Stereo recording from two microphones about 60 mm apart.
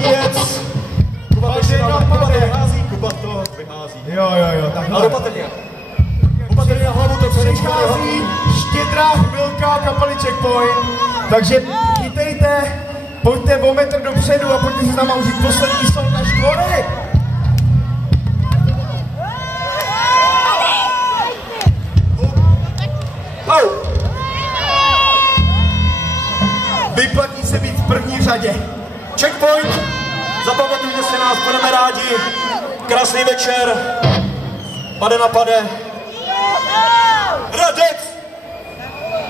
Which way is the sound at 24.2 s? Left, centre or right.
Right.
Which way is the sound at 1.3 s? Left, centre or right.
Left.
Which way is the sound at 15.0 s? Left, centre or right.
Left.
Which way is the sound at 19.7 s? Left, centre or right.
Left.